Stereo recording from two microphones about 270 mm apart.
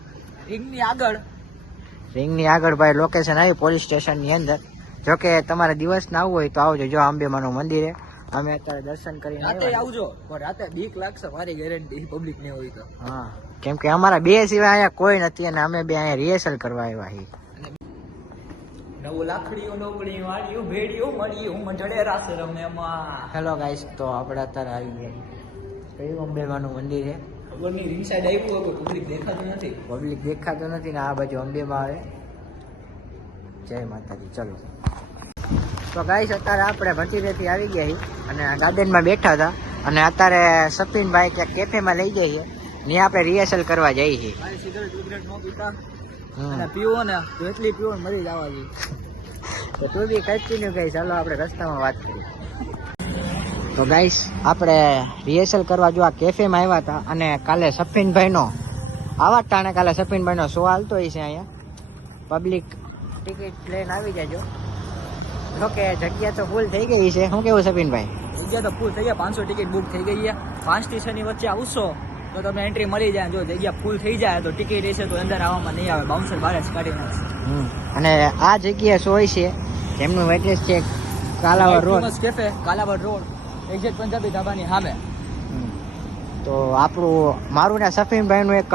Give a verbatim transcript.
રિંગની આગળ રિંગની આગળ ભાઈ લોકેશન આવી પોલીસ સ્ટેશનની અંદર. જોકે તમારે દિવસ ના આવવું હોય તો આવજો. જો અંબેમાનું મંદિર છે, અમે અત્યારે દર્શન કરીને રાતે આવજો. રાતે બીક લાગશે મારી ગેરંટી, પબ્લિક ને હોય તો. હા, કેમ કે અમારા બે સિવાય અહીંયા કોઈ નથી અને અમે બે અહીંયા રિહર્સલ કરવા આવ્યા છીએ. નવું લાકડીઓ નોકડી વાળીઓ ભેડીઓ મળીઓ મઢડે રાસ રમે માં. હેલો ગાઈસ, તો આપણે અત્યારે આવી ગયા કયું અંબેમાનું મંદિર છે. ખબરની રીંગ સાઈડ આવ્યું હોય, પબ્લિક દેખાતું નથી. પબ્લિક દેખાતું નથી ને આ બાજુ અંબેમાં આવે. જય માતાજી. ચલો તો ગાઈસ, અત્યારે આપણે ભટીરેથી આવી ગયા અને ગાર્ડનમાં બેઠા હતા અને અત્યારે સફીનભાઈ કે કેફેમાં લઈ જઈએ ને આપણે રિહર્સલ કરવા જઈએ છીએ. સિગરેટ સિગરેટ નો પીતા અને પીવો ને તો એટલી પીવો મરી જવા જોઈએ. તો તું બી કન્ટિન્યુ ગઈ. ચાલો આપણે રસ્તામાં વાત કરીએ. તો ગાઈસ, આપણે રિહર્સલ કરવા જો આ કેફેમાં આવ્યા હતા અને કાલે સફીનભાઈનો આવા ટાણે કાલે સફીનભાઈનો શો હાલતો હોય છે અહીંયા. પબ્લિક ટિકિટ લઈને આવી જાજો. જોકે જગ્યા તો ફૂલ થઈ ગઈ છે. શું કેવું સફીનભાઈ? જગ્યા તો ફૂલ થઈ ગયા. પાંચસો ટિકિટ બુક થઈ ગઈ છે. પાંચ સ્ટેશનની વચ્ચે આવશો તો તમને એન્ટ્રી મળી જાય. જો જગ્યા ફૂલ થઈ જાય તો ટિકિટ રહેશે તો અંદર આવવામાં નહીં આવે. બાઉન્સર બહાર જ કાઢી નાખશે. અને આ જગ્યા શું હોય છે જેમનું એડ્રેસ છે Kalavad road cafe, Kalavad road exact Punjabi ધાબાની સામે. તો આપણું મારું ને સફીનભાઈનું એક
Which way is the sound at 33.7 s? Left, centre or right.
Centre.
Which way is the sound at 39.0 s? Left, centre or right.
Centre.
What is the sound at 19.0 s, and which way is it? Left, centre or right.
A man's voice, centre.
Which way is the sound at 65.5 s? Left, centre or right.
Centre.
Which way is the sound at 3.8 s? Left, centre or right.
Left.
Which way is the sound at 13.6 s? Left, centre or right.
Centre.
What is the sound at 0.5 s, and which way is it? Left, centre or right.
Speech, centre.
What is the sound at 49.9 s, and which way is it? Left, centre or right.
Speech, centre.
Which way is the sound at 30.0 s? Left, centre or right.
Centre.